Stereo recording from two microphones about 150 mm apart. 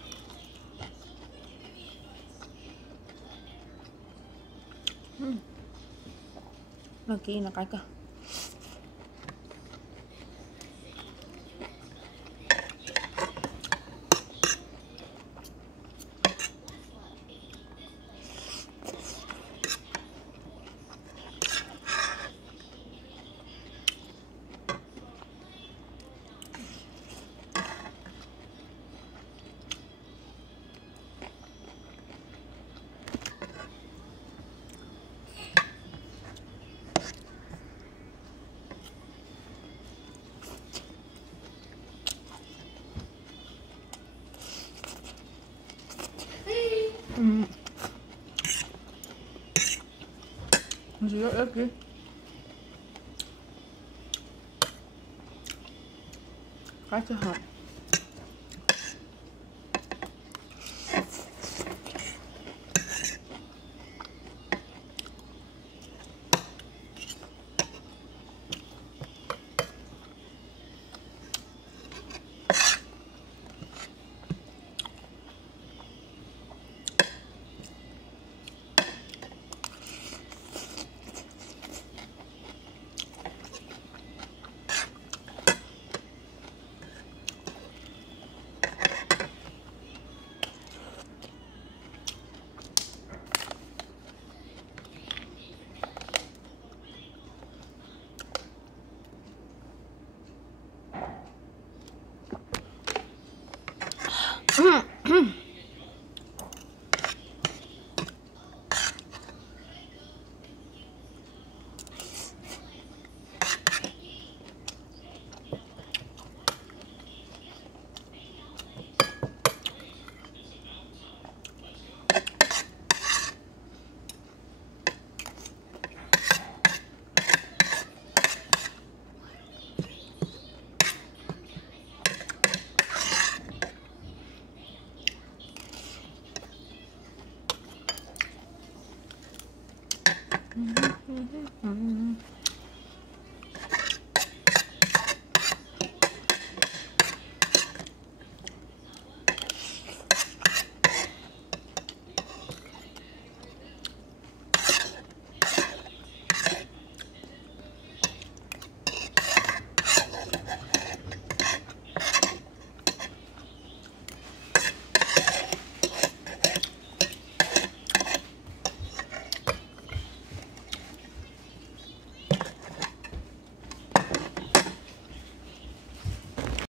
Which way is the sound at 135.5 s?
25° left (ahead or behind).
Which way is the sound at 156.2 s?
25° right (ahead or behind).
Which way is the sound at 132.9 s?
20° right (ahead or behind).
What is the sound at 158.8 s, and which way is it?
Stir, 20° right (ahead or behind).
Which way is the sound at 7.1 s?
15° left (ahead or behind).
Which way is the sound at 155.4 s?
20° right (ahead or behind).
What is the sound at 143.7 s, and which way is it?
Stir, 20° right (ahead or behind).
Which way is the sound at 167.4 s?
20° right (ahead or behind).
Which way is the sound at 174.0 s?
20° right (ahead or behind).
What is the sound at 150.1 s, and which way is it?
Stir, 20° right (ahead or behind).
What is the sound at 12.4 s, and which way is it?
Cutlery, 15° right (ahead or behind).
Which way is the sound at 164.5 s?
20° right (ahead or behind).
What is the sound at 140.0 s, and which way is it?
Dishes, 20° right (ahead or behind).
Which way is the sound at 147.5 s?
20° right (ahead or behind).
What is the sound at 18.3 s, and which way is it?
Dog, 15° left (ahead or behind).